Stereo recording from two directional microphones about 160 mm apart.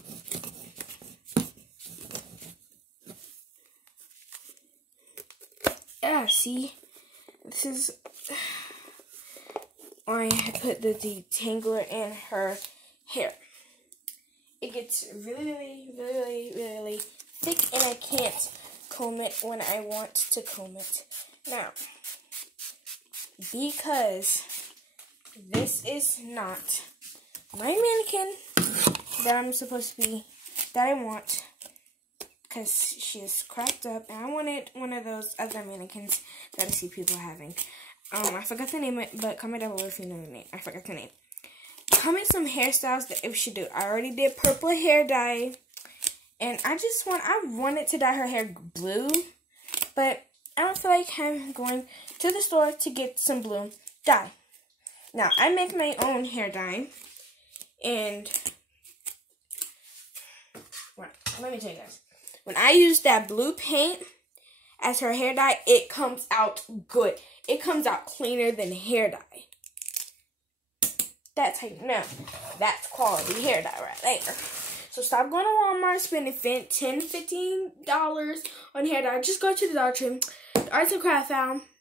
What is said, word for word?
Yeah, see? This is... I put the detangler in her hair. It gets really, really, really, really, really thick, and I can't comb it when I want to comb it. Now, because this is not my mannequin that I'm supposed to be, that I want, because she is cracked up, and I wanted one of those other mannequins that I see people having. Um, I forgot the name of it, but comment down below if you know the name. I forgot the name. Comment some hairstyles that we should do. I already did purple hair dye, and I just want, I wanted to dye her hair blue, but I don't feel like I'm going to the store to get some blue dye. Now, I make my own hair dye, and, right, let me tell you guys. When I use that blue paint as her hair dye, it comes out good. It comes out cleaner than hair dye. That's how you know. That's quality hair dye right there. So stop going to Walmart spending ten, fifteen dollars on hair dye. Just go to the Dollar Tree, Arts and Craft Found,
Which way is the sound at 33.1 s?
15° left (ahead or behind).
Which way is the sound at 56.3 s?
15° left (ahead or behind).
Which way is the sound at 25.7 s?
10° left (ahead or behind).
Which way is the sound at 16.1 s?
5° left (ahead or behind).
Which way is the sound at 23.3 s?
10° left (ahead or behind).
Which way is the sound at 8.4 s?
25° left (ahead or behind).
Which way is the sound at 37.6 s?
15° left (ahead or behind).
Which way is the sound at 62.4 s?
15° left (ahead or behind).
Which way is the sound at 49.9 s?
20° left (ahead or behind).